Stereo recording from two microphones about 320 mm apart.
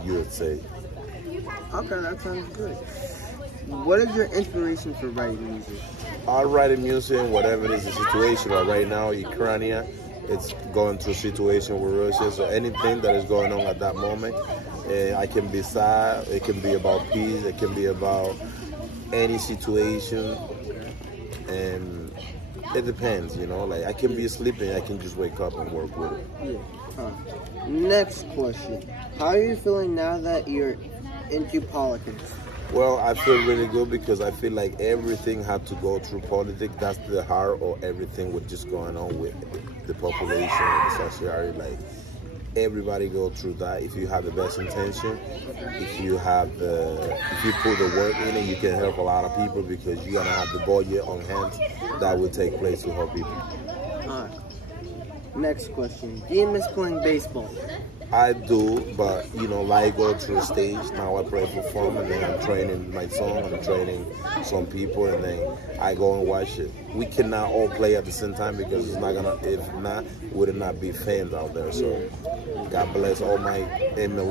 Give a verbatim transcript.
you would say. Okay, that sounds good. What is your inspiration for writing music? I write music, whatever it is the situation. But right now, Ukraine, it's going through a situation with Russia. So anything that is going on at that moment, uh, I can be sad. It can be about peace. It can be about any situation, and it depends. You know, like I can be sleeping, I can just wake up and work with it. Yeah. Huh. Next question: how are you feeling now that you're into politics? Well, I feel really good because I feel like everything had to go through politics. That's the heart of everything with just going on with the population, the society. Like everybody go through that. If you have the best intention, if you have the, if you put the work in it, you can help a lot of people because you're gonna have the budget on hand that will take place to help people. All right. Next question: do you miss playing baseball? I do, but you know, like go through a stage. Now I play for fun, and then I'm training my son, I'm training some people, and then I go and watch it. We cannot all play at the same time because it's not gonna. If not, would it not be fans out there? So God bless all my M L B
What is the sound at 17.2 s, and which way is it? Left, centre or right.
Speech, centre.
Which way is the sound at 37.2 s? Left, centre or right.
Centre.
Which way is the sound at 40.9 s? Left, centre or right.
Centre.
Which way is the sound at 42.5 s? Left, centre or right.
Centre.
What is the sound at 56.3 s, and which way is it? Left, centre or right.
Speech, centre.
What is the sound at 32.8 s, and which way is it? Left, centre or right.
Speech, centre.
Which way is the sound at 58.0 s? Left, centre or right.
Centre.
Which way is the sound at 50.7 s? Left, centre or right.
Centre.